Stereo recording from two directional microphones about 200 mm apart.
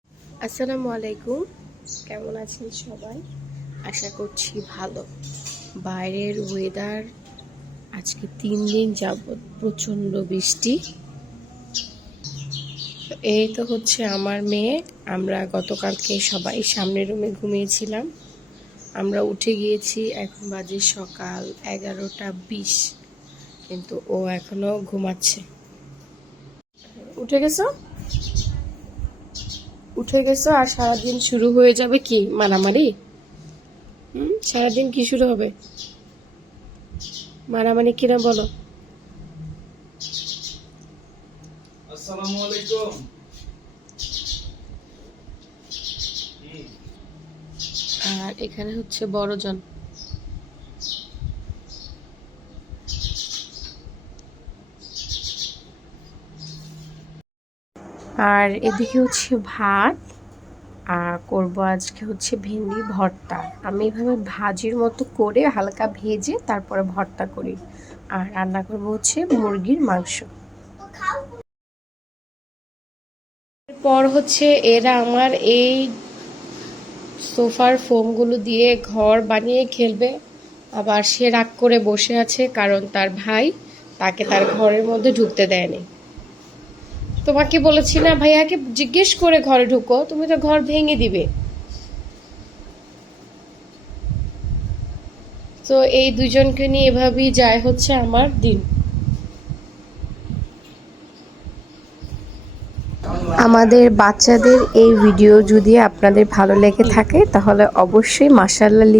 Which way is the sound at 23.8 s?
5° right (ahead or behind).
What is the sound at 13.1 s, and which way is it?
A woman's voice, centre (ahead or behind).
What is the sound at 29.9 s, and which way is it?
A woman's voice, 10° right (ahead or behind).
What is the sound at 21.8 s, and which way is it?
Speech, 5° right (ahead or behind).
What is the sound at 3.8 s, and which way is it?
Speech, 10° right (ahead or behind).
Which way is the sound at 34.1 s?
35° right (ahead or behind).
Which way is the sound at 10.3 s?
15° right (ahead or behind).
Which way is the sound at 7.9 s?
25° right (ahead or behind).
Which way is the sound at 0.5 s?
10° right (ahead or behind).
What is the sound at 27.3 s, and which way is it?
A woman's voice, 10° right (ahead or behind).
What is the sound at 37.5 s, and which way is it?
A woman's voice, 35° right (ahead or behind).